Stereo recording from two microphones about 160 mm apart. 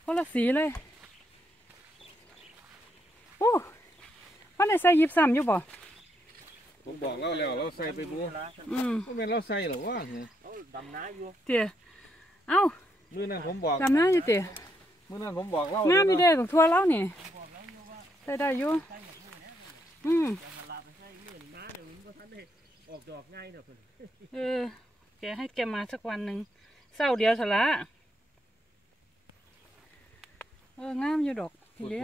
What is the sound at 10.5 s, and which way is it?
Speech, 60° right (ahead or behind).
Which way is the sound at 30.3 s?
5° left (ahead or behind).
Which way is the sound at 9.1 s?
80° left.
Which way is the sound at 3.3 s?
15° left (ahead or behind).